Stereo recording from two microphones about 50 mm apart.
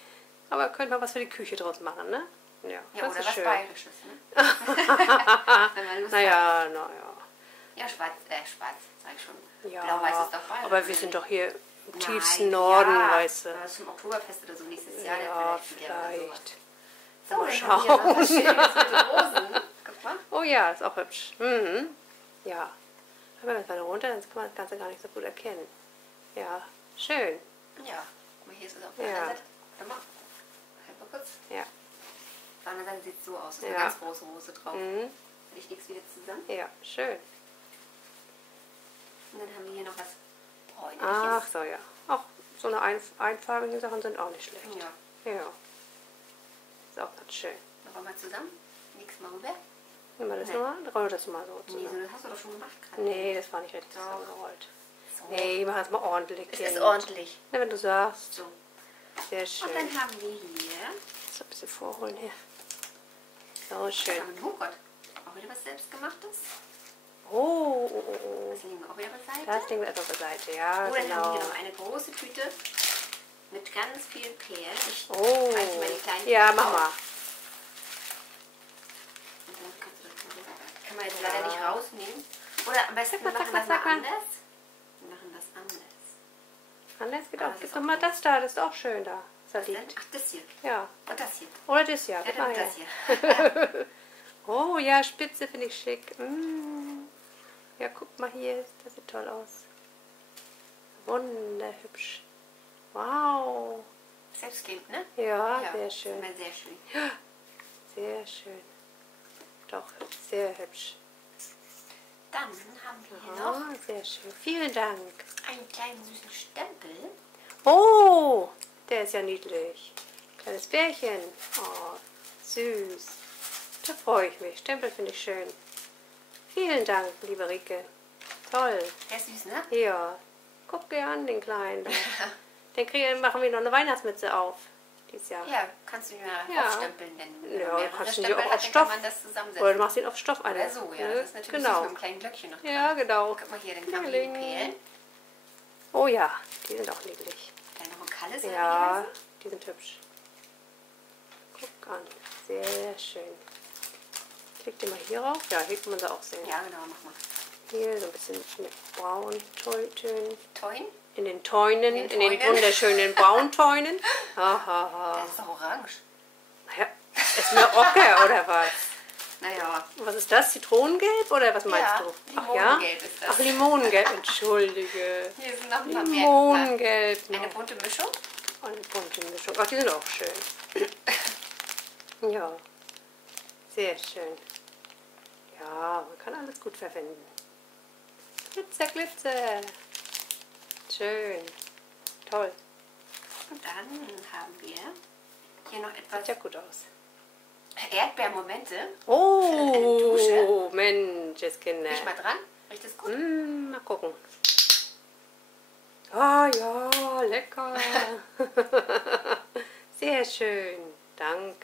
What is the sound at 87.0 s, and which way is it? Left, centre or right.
Speech, left.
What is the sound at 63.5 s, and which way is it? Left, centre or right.
Speech, centre.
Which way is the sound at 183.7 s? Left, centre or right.
Centre.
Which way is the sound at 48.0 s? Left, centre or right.
Centre.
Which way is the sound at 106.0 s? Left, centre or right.
Left.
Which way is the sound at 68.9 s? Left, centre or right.
Centre.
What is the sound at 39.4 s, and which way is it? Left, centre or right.
Speech, centre.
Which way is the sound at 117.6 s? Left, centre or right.
Left.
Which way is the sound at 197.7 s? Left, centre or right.
Left.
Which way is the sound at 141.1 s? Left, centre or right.
Centre.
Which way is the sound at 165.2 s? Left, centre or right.
Left.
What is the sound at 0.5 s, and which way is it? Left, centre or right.
Speech, centre.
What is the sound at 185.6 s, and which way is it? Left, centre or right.
Speech, centre.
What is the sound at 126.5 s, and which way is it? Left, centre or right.
A woman's voice, centre.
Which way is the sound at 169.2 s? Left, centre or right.
Centre.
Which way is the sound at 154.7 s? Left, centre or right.
Centre.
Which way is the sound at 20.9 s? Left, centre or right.
Centre.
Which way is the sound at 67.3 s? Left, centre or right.
Left.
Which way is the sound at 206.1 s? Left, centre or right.
Centre.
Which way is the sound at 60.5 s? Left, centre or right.
Centre.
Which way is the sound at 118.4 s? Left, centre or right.
Centre.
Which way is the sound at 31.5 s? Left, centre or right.
Centre.